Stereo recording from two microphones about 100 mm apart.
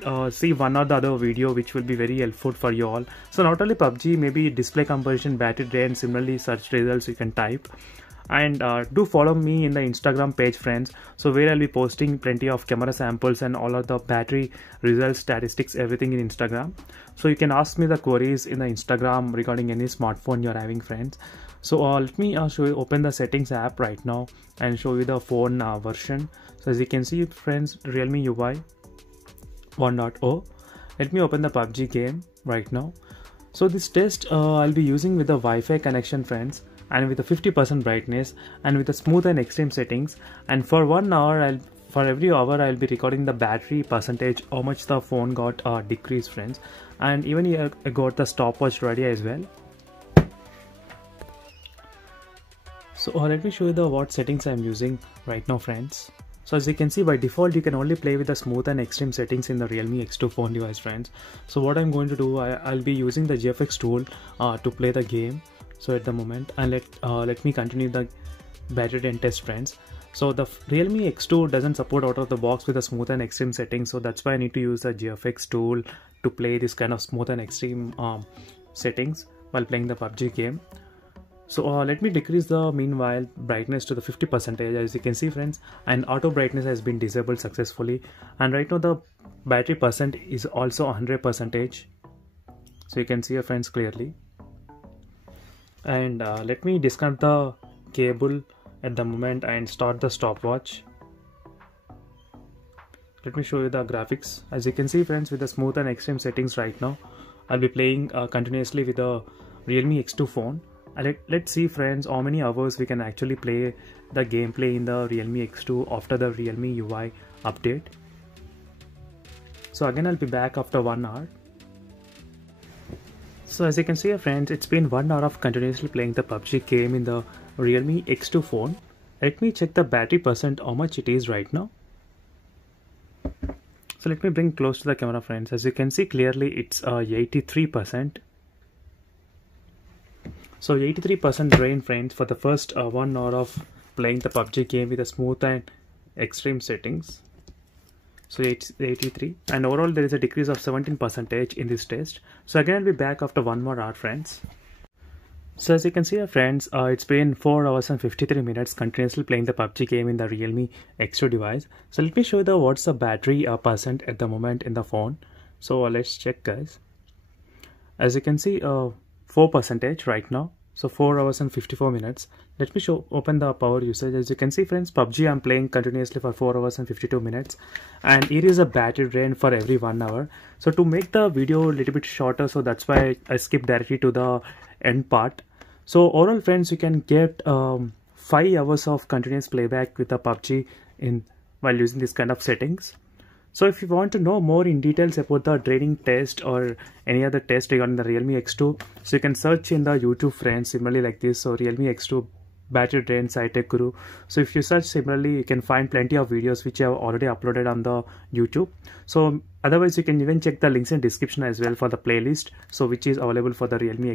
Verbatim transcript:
uh, see one or the other video which will be very helpful for you all. So not only P U B G, maybe display composition, battery drain, similarly search results you can type. And uh, do follow me in the Instagram page, friends, so where I'll be posting plenty of camera samples and all of the battery results, statistics, everything in Instagram. So you can ask me the queries in the Instagram regarding any smartphone you're having, friends. So uh, let me uh, show you, open the settings app right now and show you the phone uh, version. So as you can see, friends, Realme U I one point oh. Let me open the P U B G game right now. So this test uh, I'll be using with the Wi-Fi connection, friends, and with a fifty percent brightness and with a smooth and extreme settings. And for one hour, I'll for every hour I'll be recording the battery percentage, how much the phone got uh, decreased, friends. And even here I got the stopwatch ready as well. So uh, let me show you the what settings I'm using right now, friends. So as you can see, by default you can only play with the smooth and extreme settings in the Realme X two phone device, friends. So what I'm going to do, I, I'll be using the G F X tool uh, to play the game. So at the moment, and let uh, let me continue the battery drain test, friends. So the Realme X two doesn't support out of the box with the smooth and extreme settings, so that's why I need to use the G F X tool to play this kind of smooth and extreme um, settings while playing the P U B G game. So uh, let me decrease the meanwhile brightness to the fifty percent, as you can see, friends, and auto brightness has been disabled successfully. And right now the battery percent is also one hundred percent, so you can see your friends clearly. And uh, let me disconnect the cable at the moment and start the stopwatch. Let me show you the graphics. As you can see, friends, with the smooth and extreme settings right now, I'll be playing uh, continuously with the Realme X two phone. And let, let's see, friends, how many hours we can actually play the gameplay in the Realme X two after the Realme U I update. So again, I'll be back after one hour. So as you can see, friends, it's been one hour of continuously playing the P U B G game in the Realme X two phone. Let me check the battery percent, how much it is right now. So let me bring close to the camera, friends. As you can see clearly, it's uh, eighty-three percent. So eighty-three percent drain, friends, for the first uh, one hour of playing the P U B G game with a smooth and extreme settings. So it's eighty-three, and overall there is a decrease of seventeen percent in this test. So again, I'll be back after one more hour, friends. So as you can see, friends, uh, it's been four hours and fifty-three minutes continuously playing the P U B G game in the Realme X two device. So let me show you the what's the battery uh, percent at the moment in the phone. So uh, let's check, guys. As you can see, uh, four percent right now. So four hours and fifty-four minutes. Let me show open the power usage. As you can see, friends, P U B G I'm playing continuously for four hours and fifty-two minutes, and here is a battery drain for every one hour. So to make the video a little bit shorter, so that's why I skip directly to the end part. So overall, friends, you can get um, five hours of continuous playback with the P U B G in while using this kind of settings. So if you want to know more in details about the draining test or any other test regarding the Realme X two, so you can search in the YouTube, friends, similarly like this. So Realme X two battery drain SciTech Guru. So if you search similarly, you can find plenty of videos which I have already uploaded on the YouTube. So otherwise, you can even check the links in description as well for the playlist, so which is available for the Realme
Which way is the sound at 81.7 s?
40° left (ahead or behind).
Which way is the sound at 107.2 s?
70° left (ahead or behind).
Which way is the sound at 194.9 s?
35° left (ahead or behind).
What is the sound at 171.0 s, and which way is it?
Speech, 45° left (ahead or behind).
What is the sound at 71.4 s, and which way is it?
Speech, 50° left (ahead or behind).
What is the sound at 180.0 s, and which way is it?
Speech, 35° left (ahead or behind).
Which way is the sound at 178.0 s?
55° left (ahead or behind).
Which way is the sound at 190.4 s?
35° left (ahead or behind).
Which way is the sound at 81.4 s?
25° left (ahead or behind).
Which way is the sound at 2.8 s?
35° left (ahead or behind).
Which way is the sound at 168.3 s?
35° left (ahead or behind).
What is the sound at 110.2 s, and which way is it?
Speech, 40° left (ahead or behind).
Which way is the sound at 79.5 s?
45° left (ahead or behind).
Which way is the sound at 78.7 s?
35° left (ahead or behind).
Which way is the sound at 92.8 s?
30° left (ahead or behind).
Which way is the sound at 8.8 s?
35° left (ahead or behind).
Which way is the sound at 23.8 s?
40° left (ahead or behind).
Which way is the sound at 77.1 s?
65° left (ahead or behind).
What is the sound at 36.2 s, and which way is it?
Speech, 25° left (ahead or behind).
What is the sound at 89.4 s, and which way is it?
Speech, 45° left (ahead or behind).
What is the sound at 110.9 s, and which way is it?
Speech, 25° left (ahead or behind).